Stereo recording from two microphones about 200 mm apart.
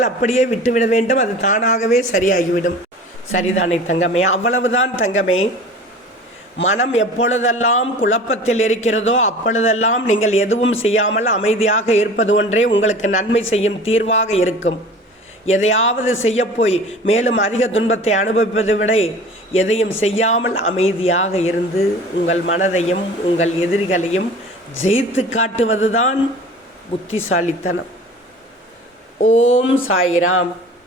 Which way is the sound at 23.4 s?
35° left (ahead or behind).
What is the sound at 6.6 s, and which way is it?
A man's voice, 65° left (ahead or behind).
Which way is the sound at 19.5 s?
30° left (ahead or behind).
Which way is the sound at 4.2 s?
80° left.